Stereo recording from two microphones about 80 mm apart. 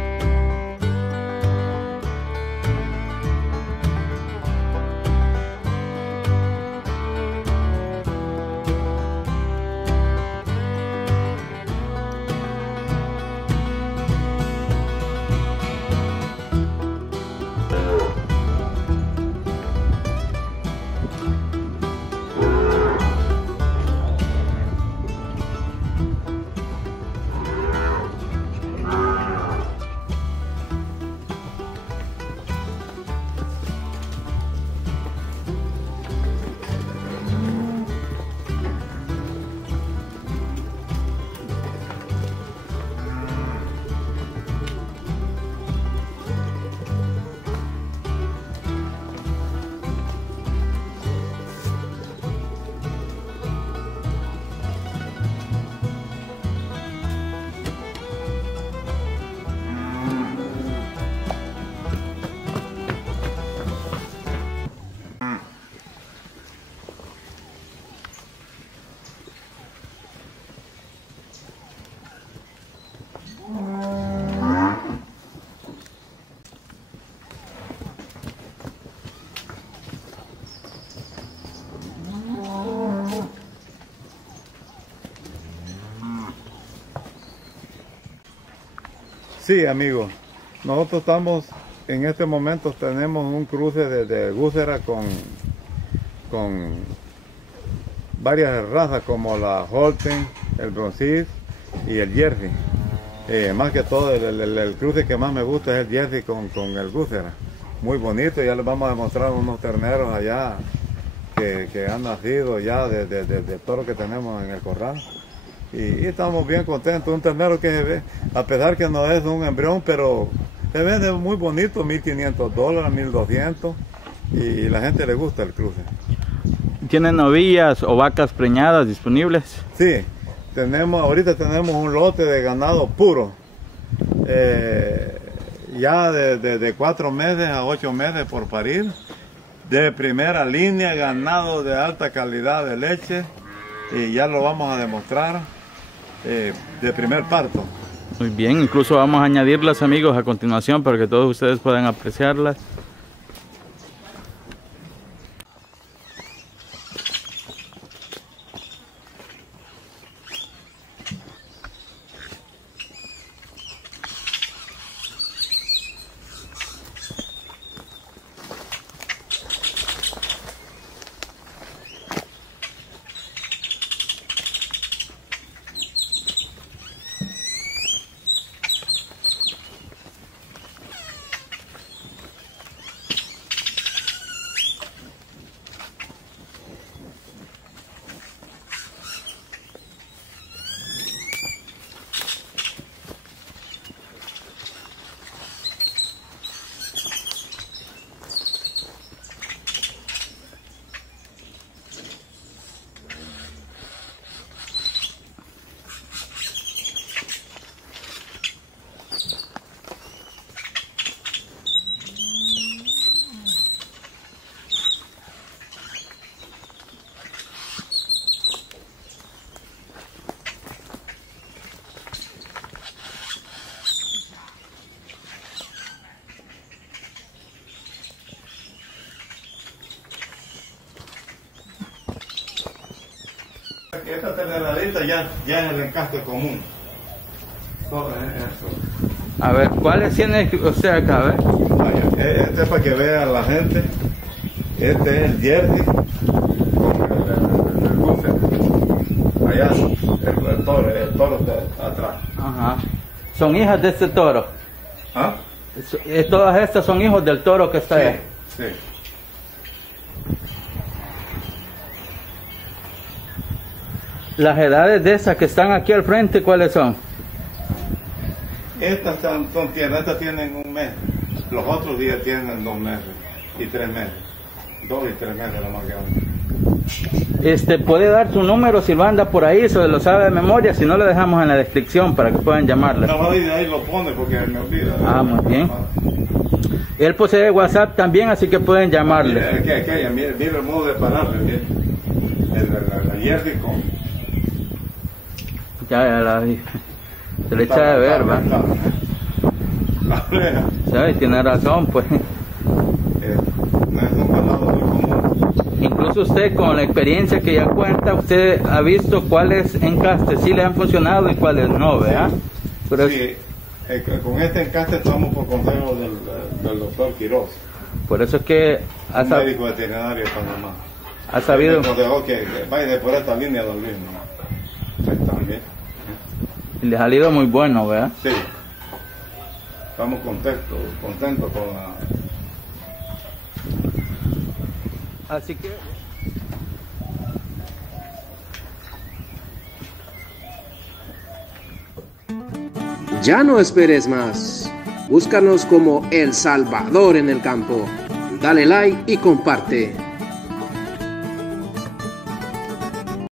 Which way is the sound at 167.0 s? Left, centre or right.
Left.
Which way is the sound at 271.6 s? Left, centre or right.
Centre.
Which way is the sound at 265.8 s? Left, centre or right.
Centre.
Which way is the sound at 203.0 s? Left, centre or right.
Left.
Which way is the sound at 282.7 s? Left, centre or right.
Centre.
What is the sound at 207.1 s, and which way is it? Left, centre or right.
Rodents, left.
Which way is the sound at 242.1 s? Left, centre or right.
Right.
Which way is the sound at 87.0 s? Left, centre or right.
Centre.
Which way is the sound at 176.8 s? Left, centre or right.
Left.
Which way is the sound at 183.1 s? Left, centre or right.
Centre.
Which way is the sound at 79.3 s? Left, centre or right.
Centre.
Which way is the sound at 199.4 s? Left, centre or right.
Left.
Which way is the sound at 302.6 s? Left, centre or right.
Left.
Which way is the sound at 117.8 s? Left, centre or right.
Right.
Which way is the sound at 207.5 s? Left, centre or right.
Centre.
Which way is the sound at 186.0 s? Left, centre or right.
Centre.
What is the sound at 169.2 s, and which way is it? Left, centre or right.
Bird flight, left.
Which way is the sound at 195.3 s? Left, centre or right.
Left.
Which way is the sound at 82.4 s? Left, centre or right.
Right.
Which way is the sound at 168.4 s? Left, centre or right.
Left.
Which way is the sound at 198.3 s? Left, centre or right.
Left.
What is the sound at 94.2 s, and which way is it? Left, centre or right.
Speech, right.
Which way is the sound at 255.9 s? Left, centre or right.
Centre.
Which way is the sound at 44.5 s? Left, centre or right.
Centre.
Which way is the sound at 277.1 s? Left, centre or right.
Centre.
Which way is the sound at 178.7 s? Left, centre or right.
Left.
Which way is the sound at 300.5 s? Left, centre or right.
Centre.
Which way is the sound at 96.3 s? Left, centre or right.
Right.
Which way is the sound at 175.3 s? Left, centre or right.
Centre.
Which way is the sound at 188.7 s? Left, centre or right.
Left.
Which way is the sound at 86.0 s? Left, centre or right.
Right.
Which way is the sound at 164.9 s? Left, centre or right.
Left.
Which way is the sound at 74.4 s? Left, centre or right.
Left.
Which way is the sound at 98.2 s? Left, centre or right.
Right.